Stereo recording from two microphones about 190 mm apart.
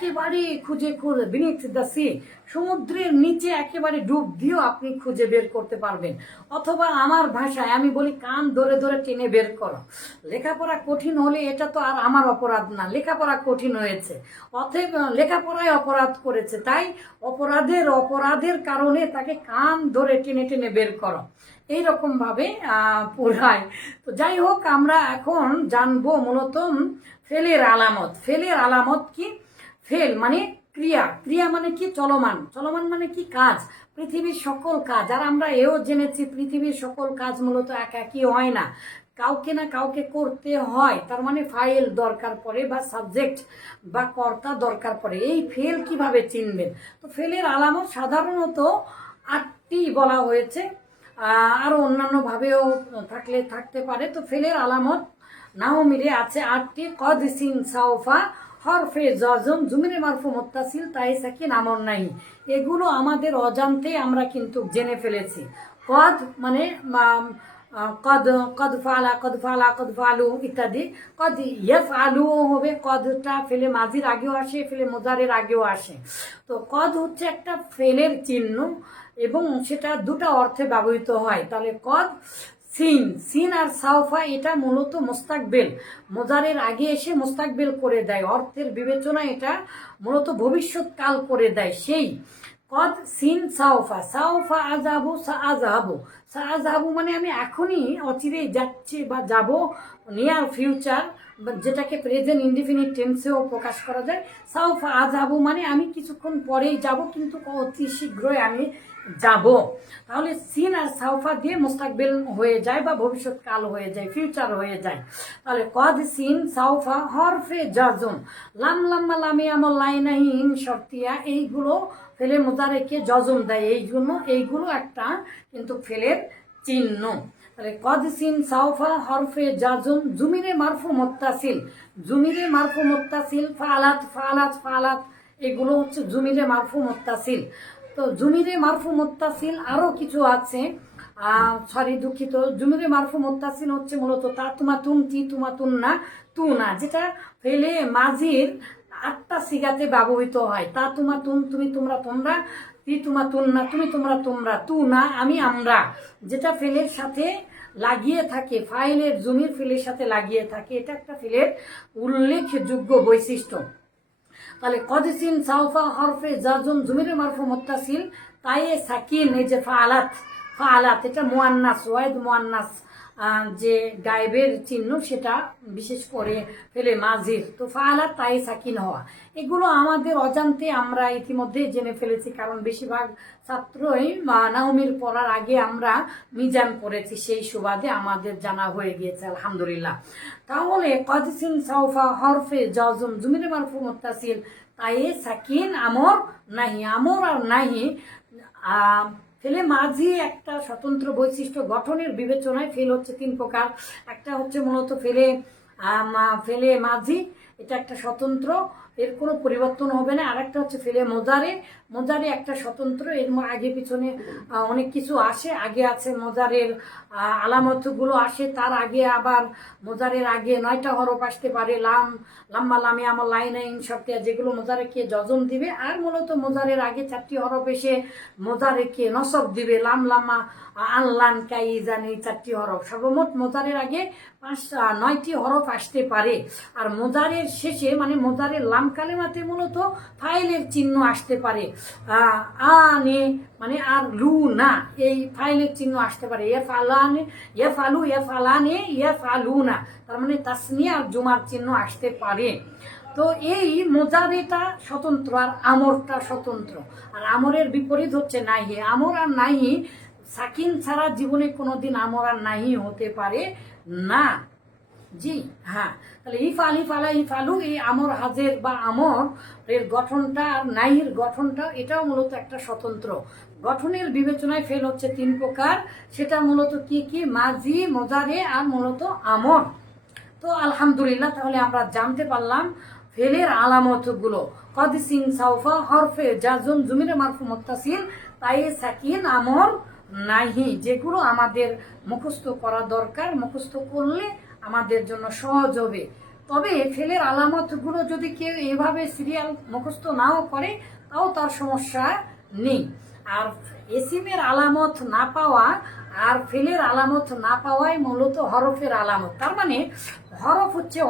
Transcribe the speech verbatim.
একেবারে খুঁজে খুঁজে বিনিথ দ্য সি, সমুদ্রের নিচে একেবারে ডুব দিয়েও আপনি খুঁজে বের করতে পারবেন। অথবা আমার ভাষায় আমি বলি, কান ধরে ধরে টেনে বের করো। লেখাপড়া কঠিন হলে এটা তো আর আমার অপরাধ না, লেখাপড়া কঠিন হয়েছে, অতএব লেখাপড়ায় অপরাধ করেছে, তাই অপরাধের অপরাধের কারণে তাকে কান ধরে টেনে টেনে বের করো, এইরকম ভাবে আহ পড়ায়। তো যাই হোক, আমরা এখন জানবো মূলত ফেলের আলামত। ফেলের আলামত কি? ফেল মানে ক্রিয়া, ক্রিয়া মানে কি? চলমান। চলমান মানে কি? কাজ, পৃথিবীর সকল কাজ। আর আমরা এও জেনেছি পৃথিবীর সকল কাজ মূলত এক একই হয় না, কাউকে না কাউকে করতে হয়। তার মানে ফাইল দরকার পড়ে বা সাবজেক্ট বা কর্তা দরকার পড়ে। এই ফেল কিভাবে চিনবেন? তো ফেলের আলামত সাধারণত আটটি বলা হয়েছে, আরো অন্যান্য ভাবেও থাকলে থাকতে পারে। তো ফেলের আলামত নাহমিরে আছে আটটি। কদ সিন সাউফা হরফে জজম জুমিরে মারফু মুত্তাসিল তাই সাকিন আমর নাই। এগুলো আমাদের অজান্তে আমরা কিন্তু জেনে ফেলেছি। কদ মানে কদ কদ ফালা কদ ফালা কদ ফালু ইত্যাদি। কদ ইয়াফআলু হবে, কদটা ফেলে মাজির আগেও আসে, ফেলে মুজারের আগেও আসে। তো কদ হচ্ছে একটা ফেলের চিহ্ন এবং সেটা দুটা অর্থে ব্যবহৃত হয়। তাহলে কদ সিন, সিন আর সাউফা এটা মূলত মুস্তাকবেল, মুজারের আগে এসে মুস্তাকবেল করে দেয়, অর্থের বিবেচনা এটা মূলত ভবিষ্যৎকাল করে দেয়। সেই কদ সিন সাউফা, সাউফা আজাবু সা আজাবু, সা আজাবু মানে আমি এখনই অচিরেই যাচ্ছি বা যাব, নিয়ার ফিউচার যেটাকে প্রেজেন্ট ইনডিফিনিট টেন্সেও প্রকাশ করা যায়। সাউফা আজাবু মানে আমি কিছুক্ষণ পরেই যাব, কিন্তু অতি শীঘ্রই আমি যাব। তাহলে সিন আর সাউফা দিয়ে মুস্তাকবিল হয়ে যায় বা ভবিষ্যৎকাল হয়ে যায়, ফিউচার হয়ে যায়। তাহলে কদ সিন সাউফা হরফে জাজম, লাম লাম্মা লামি আমল লাইনাহি ইন শর্তিয়া, এইগুলো ফেলে মুজারেকে জজম দেয়, এই জন্য এইগুলো একটা কিন্তু ফেলের চিহ্ন। তাহলে কদ সিন সাউফা হরফে জাজম জুমিরে মারফু মুত্তাসিল, জুমিরে মারফু মুত্তাসিল, ফালাত ফালাত ফালাত এগুলো হচ্ছে জুমিরে মারফু মুত্তাসিল। তো জুমিরে মারফু মুত্তাসিল আরো কিছু আছে, সরি দুঃখিত, জুমিরে মারফু মুত্তাসিল হচ্ছে মূলত তা তুমা তুম তি তুমা তুন না তু না, যেটা ফেলে মাজির আটটা সিগাতে ব্যবহৃত হয়। তা তুমা তুম তুমি তোমরা তোমরা, তি তুমা তুন না তুমি তোমরা তোমরা, তু না আমি আমরা, যেটা ফেলের সাথে লাগিয়ে থাকে, ফাইলের জুমির ফেলের সাথে লাগিয়ে থাকে, এটা একটা ফেলের উল্লেখযোগ্য বৈশিষ্ট্য। তাহলে কদ সিন সাউফা হরফে জাজুম জমিরের মারফু মুত্তাসিল তায়ে সাকিন এই যে ফাআলাত ফাআলাত এটা মুয়ান্নাস ওয়াহিদ মুয়ান্নাস যে গায়েবের চিহ্ন সেটা বিশেষ করে ফেলে মাজির তো ফাআলাত তায়ে সাকিন হওয়া এগুলো আমাদের অজান্তে আমরা ইতিমধ্যে জেনে ফেলেছি কারণ বেশিরভাগ ছাত্রই নাহমির পড়ার আগে আমরা মিজান পড়েছি সেই সুবাদে আমাদের জানা হয়ে গিয়েছে আলহামদুলিল্লাহ। তাহলে কদ সিন সাউফা হরফে জাজুম জমির মারফু মুত্তাসিল তায়ে সাকিন আমর নাহি আমর আর নাহি ফেলে মাঝি একটা স্বতন্ত্র বৈশিষ্ট্য গঠনের বিবেচনায় ফেল হচ্ছে তিন প্রকার। একটা হচ্ছে মূলত ফেলে ফেলে মাঝি এটা একটা স্বতন্ত্র এর কোনো পরিবর্তন হবে না। আর একটা হচ্ছে ফেলে মোজারে মোজারে একটা স্বতন্ত্র এর আগে পিছনে অনেক কিছু আসে আগে আছে মোজারের আলামতগুলো আসে তার আগে আবার মোজারের আগে নয়টা হরফ আসতে পারে লাম লাম্মা লামে আমার লাইনে ইনশাফতিয়া যেগুলো মোজারেকে জজম দিবে আর মূলত মোজারের আগে চারটি হরফ এসে মোজারেকে নসব দিবে লাম লাম্মা আনলান কাইজান এই চারটি হরফ সর্বমোট মোজারের আগে পাঁচ নয়টি হরফ আসতে পারে। আর মোজারের শেষে মানে মোজারের লাম কালেমাতে মূলত ফাইলের চিহ্ন আসতে পারে আনে মানে আর লু না এই ফাইলের চিহ্ন আসতে পারে ইয়া ফালানে ইয়া ফালু ইয়া ফালানে ইয়া ফালু না তার মানে তাসনিয়া আর জুমার চিহ্ন আসতে পারে। তো এই মোজারেটা স্বতন্ত্র আর আমরটা স্বতন্ত্র আর আমরের বিপরীত হচ্ছে নাহি আমর আর নাহি সাকিন ছাড়া জীবনে কোনোদিন আমর আর নাহি হতে পারে না। জি হ্যাঁ তাহলে ইফাল ইফালা ইফালু এই আমর হাজের বা আমর এর গঠনটা আর নাহির গঠনটা এটাও মূলত একটা স্বতন্ত্র গঠনের বিবেচনায় ফেল হচ্ছে তিন প্রকার সেটা মূলত কি কি মাজি মোজারে আর মূলত আমর। তো আলহামদুলিল্লাহ তাহলে আমরা জানতে পারলাম ফেলের আলামতগুলো কদ সিন সাউফা হরফে জাজুম জমিরে মারফু মুত্তাসিল তায়ে সাকিন আমর নাহি যেগুলো আমাদের মুখস্থ করা দরকার মুখস্থ করলে আমাদের জন্য সহজ হবে। তবে ফেলের আলামতগুলো যদি কেউ এভাবে সিরিয়াল মুখস্থ নাও করে তাও তার সমস্যা নেই। আর এসিমের আলামত না পাওয়া আর ফেলের আলামত না পাওয়াই মূলত হরফের আলামত তার মানে হরফ হচ্ছে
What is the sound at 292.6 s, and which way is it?
A woman's voice, 5° left (ahead or behind).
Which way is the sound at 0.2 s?
5° left (ahead or behind).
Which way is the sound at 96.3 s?
5° left (ahead or behind).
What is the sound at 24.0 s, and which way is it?
A woman's voice, 10° left (ahead or behind).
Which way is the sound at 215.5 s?
5° left (ahead or behind).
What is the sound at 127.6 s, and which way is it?
A woman's voice, centre (ahead or behind).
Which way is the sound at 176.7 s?
5° left (ahead or behind).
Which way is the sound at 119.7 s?
5° left (ahead or behind).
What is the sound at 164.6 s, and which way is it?
A woman's voice, 5° left (ahead or behind).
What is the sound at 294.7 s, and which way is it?
A woman's voice, 5° left (ahead or behind).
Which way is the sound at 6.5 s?
5° left (ahead or behind).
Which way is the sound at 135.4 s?
5° left (ahead or behind).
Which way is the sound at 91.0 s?
5° left (ahead or behind).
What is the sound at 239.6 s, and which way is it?
A woman's voice, 5° left (ahead or behind).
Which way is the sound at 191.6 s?
Centre (ahead or behind).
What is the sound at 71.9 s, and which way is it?
A woman's voice, 5° left (ahead or behind).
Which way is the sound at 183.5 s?
5° left (ahead or behind).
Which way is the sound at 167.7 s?
5° left (ahead or behind).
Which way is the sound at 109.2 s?
Centre (ahead or behind).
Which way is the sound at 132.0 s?
10° left (ahead or behind).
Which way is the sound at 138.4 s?
Centre (ahead or behind).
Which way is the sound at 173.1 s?
5° left (ahead or behind).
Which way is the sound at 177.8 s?
10° left (ahead or behind).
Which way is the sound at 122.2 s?
10° left (ahead or behind).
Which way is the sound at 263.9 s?
Centre (ahead or behind).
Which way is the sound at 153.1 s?
5° left (ahead or behind).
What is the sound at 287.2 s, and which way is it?
A woman's voice, 10° left (ahead or behind).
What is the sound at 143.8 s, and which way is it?
A woman's voice, 10° left (ahead or behind).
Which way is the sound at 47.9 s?
5° left (ahead or behind).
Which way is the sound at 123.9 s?
5° left (ahead or behind).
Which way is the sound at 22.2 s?
5° left (ahead or behind).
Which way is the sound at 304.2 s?
5° left (ahead or behind).